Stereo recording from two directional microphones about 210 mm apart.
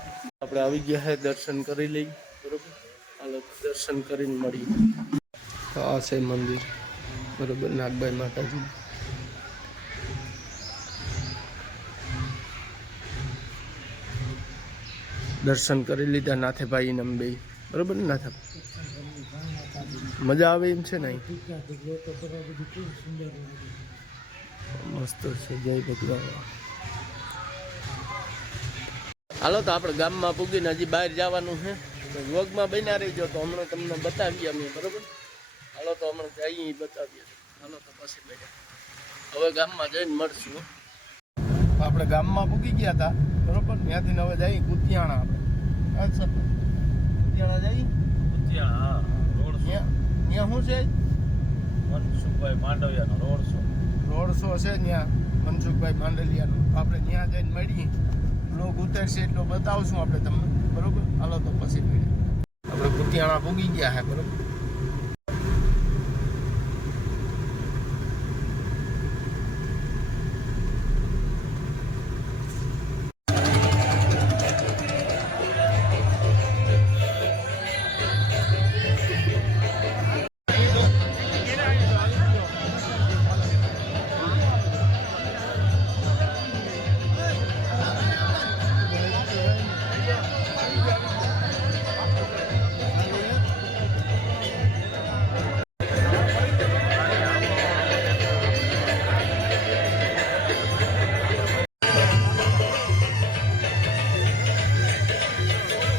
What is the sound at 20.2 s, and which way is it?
Speech, 20° left (ahead or behind).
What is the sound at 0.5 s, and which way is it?
A man's voice, 5° right (ahead or behind).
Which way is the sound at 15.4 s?
15° left (ahead or behind).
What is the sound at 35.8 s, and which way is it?
Speech, 5° left (ahead or behind).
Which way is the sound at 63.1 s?
5° left (ahead or behind).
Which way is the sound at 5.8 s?
Centre (ahead or behind).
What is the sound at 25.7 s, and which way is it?
Speech, 35° left (ahead or behind).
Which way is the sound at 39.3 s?
5° left (ahead or behind).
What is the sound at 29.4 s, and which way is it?
Speech, 5° left (ahead or behind).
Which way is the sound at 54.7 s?
10° left (ahead or behind).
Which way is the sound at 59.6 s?
Centre (ahead or behind).